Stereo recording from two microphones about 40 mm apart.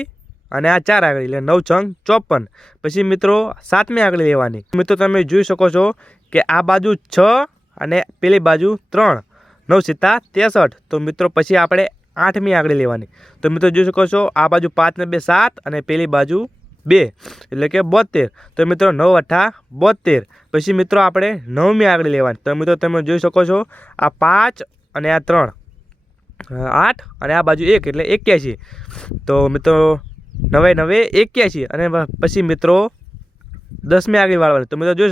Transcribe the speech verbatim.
અને આ ચાર આંગળી એટલે નવ છંગ ચોપન। પછી મિત્રો સાતમી આંગળી લેવાની। મિત્રો તમે જોઈ શકો છો કે આ બાજુ છ અને પેલી બાજુ ત્રણ, નવ સિત્તા ત્રેસઠ। તો મિત્રો પછી આપણે આઠમી આંગળી લેવાની। તો મિત્રો જોઈ શકો છો આ બાજુ પાંચ ને બે સાત અને પેલી બાજુ બે એટલે કે બોતેર। તો મિત્રો નવ અઠા બોતેર। પછી મિત્રો આપણે નવમી આંગળી લેવાની। તો મિત્રો તમે જોઈ શકો છો આ પાંચ અને આ ત્રણ આઠ અને આ બાજુ એક એટલે એક્યાસી। તો મિત્રો નવે નવે એક્યાસી। અને પછી મિત્રો દસમી આંગળી વાળવાની। તો મિત્રો જોઈ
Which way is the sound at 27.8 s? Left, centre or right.
Centre.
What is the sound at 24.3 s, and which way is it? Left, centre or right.
Speech, centre.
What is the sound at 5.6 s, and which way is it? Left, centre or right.
Speech, left.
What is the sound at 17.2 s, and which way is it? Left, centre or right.
Speech, centre.